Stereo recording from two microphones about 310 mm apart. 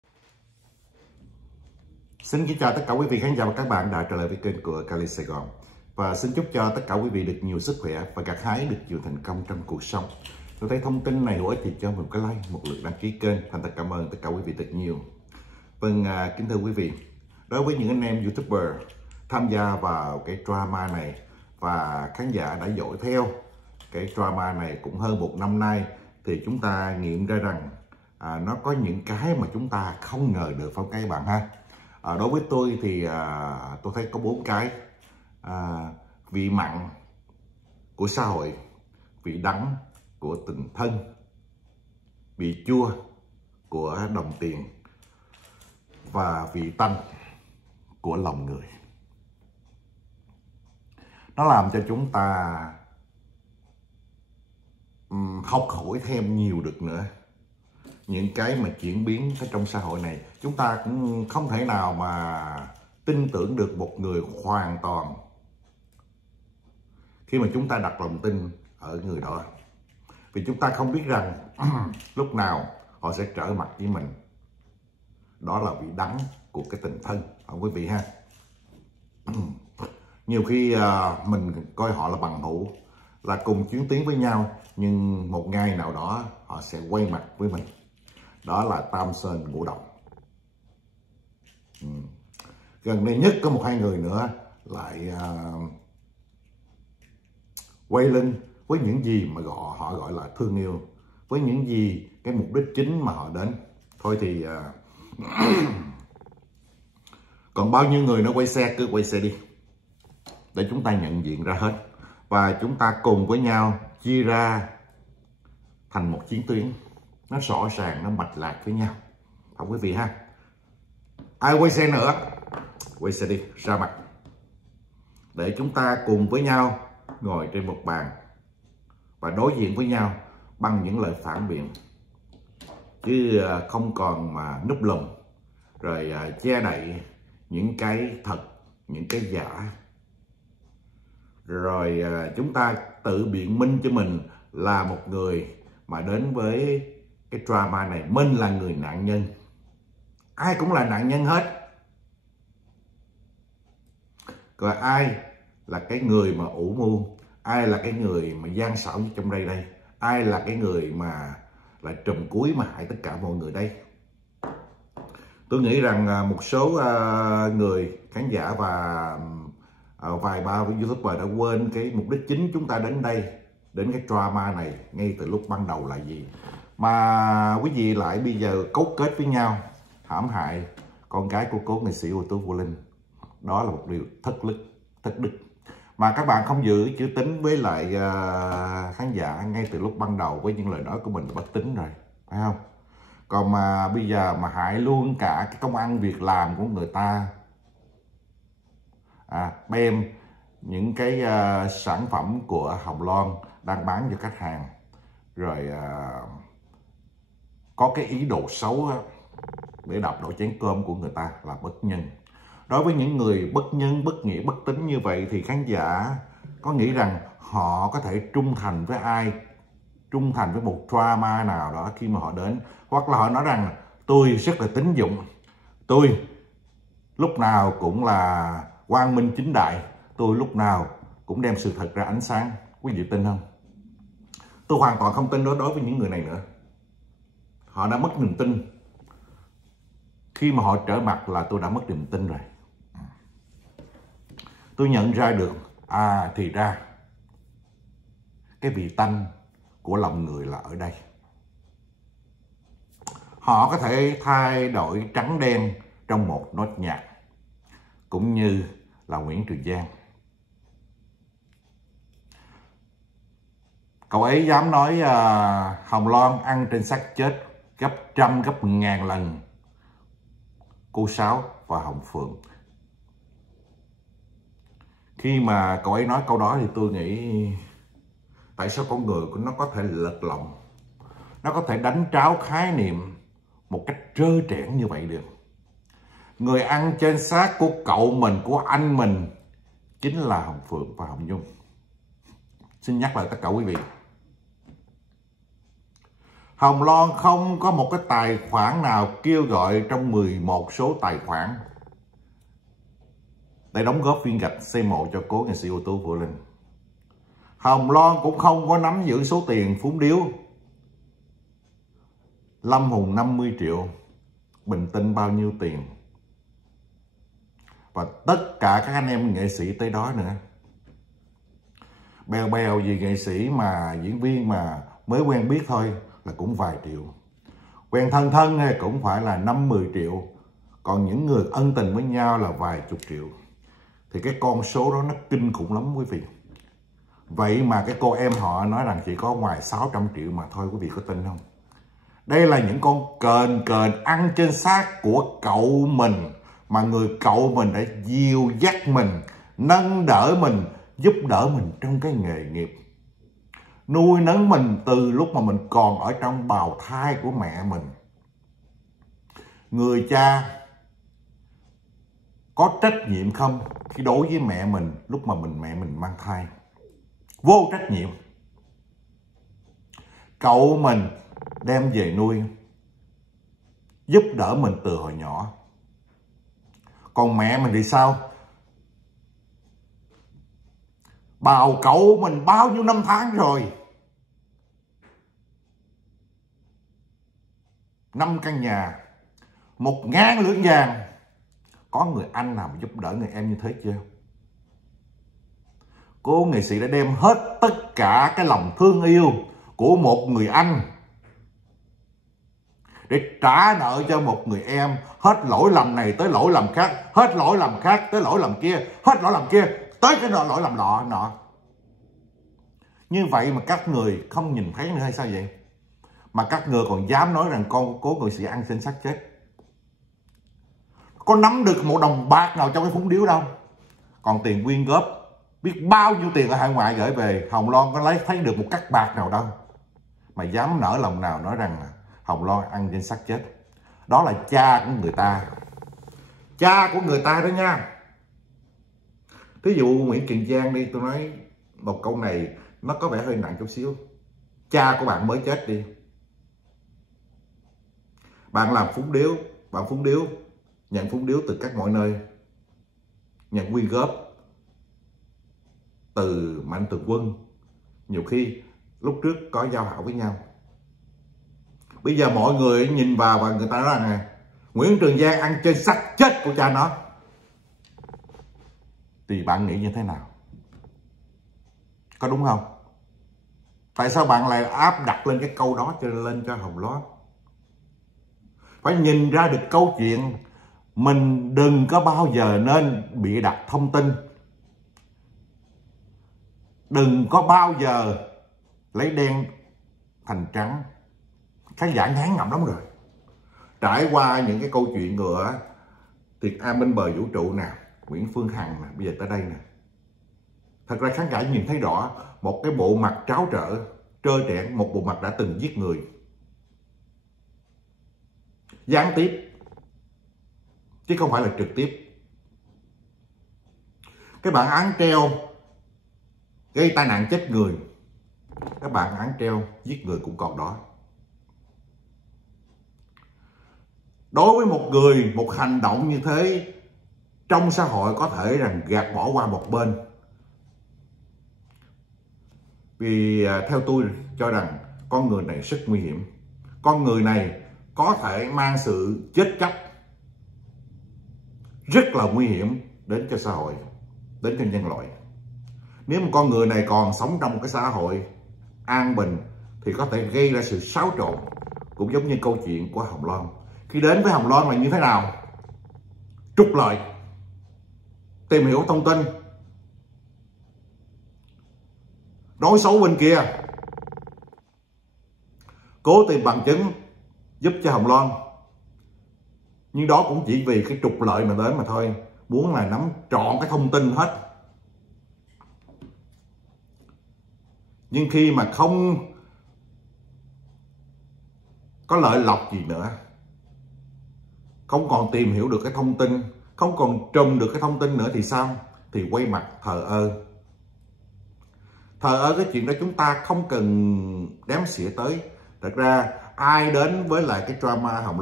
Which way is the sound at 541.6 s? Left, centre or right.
Centre.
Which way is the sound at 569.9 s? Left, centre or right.
Centre.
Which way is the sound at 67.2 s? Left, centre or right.
Centre.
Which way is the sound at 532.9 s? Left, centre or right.
Centre.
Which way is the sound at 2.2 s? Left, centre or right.
Centre.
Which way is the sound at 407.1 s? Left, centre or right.
Centre.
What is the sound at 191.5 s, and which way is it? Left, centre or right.
Speech, centre.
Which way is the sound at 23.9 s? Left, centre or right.
Centre.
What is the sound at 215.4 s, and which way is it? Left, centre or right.
A man's voice, centre.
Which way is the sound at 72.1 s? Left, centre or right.
Centre.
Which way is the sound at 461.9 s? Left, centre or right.
Centre.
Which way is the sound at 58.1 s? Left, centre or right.
Centre.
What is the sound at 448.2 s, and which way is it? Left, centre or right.
A man's voice, centre.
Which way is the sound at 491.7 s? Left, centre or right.
Centre.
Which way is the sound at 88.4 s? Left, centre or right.
Centre.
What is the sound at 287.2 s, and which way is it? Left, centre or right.
Speech, centre.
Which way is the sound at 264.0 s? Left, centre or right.
Centre.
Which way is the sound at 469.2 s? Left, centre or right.
Centre.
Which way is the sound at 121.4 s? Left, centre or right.
Centre.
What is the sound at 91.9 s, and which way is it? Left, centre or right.
Speech, centre.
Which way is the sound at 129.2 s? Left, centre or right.
Centre.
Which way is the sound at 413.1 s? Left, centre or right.
Centre.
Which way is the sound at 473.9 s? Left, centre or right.
Centre.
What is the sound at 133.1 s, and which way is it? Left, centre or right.
Speech, centre.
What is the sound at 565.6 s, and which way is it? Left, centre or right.
A man's voice, centre.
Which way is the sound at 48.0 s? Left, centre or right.
Centre.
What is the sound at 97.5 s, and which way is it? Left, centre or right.
Speech, centre.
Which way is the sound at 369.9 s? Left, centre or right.
Centre.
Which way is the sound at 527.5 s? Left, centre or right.
Centre.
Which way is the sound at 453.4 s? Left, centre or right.
Centre.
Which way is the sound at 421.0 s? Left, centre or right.
Centre.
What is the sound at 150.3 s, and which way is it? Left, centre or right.
A man's voice, centre.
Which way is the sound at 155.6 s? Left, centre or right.
Centre.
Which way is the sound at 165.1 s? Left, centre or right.
Centre.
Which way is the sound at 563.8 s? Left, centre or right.
Right.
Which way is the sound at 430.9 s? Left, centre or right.
Centre.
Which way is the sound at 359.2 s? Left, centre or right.
Centre.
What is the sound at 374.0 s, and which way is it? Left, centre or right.
Speech, centre.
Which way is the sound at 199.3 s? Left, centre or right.
Centre.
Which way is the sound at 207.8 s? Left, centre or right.
Centre.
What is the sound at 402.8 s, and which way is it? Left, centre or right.
A man's voice, centre.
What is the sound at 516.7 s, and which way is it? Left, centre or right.
A man's voice, centre.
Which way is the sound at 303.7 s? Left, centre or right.
Centre.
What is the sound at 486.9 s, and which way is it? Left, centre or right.
A man's voice, centre.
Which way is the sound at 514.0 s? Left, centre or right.
Centre.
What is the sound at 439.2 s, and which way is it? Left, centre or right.
A man's voice, centre.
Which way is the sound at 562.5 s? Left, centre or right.
Centre.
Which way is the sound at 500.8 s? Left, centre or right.
Centre.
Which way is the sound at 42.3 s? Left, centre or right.
Centre.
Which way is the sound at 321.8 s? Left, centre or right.
Centre.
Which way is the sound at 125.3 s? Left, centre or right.
Centre.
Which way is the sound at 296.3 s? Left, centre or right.
Centre.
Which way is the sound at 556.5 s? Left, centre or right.
Centre.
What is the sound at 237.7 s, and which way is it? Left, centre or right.
Speech, centre.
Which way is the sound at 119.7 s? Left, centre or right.
Centre.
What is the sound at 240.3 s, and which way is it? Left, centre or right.
Speech, centre.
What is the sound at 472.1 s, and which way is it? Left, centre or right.
Speech, centre.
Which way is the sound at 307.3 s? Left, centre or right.
Centre.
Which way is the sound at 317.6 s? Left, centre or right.
Centre.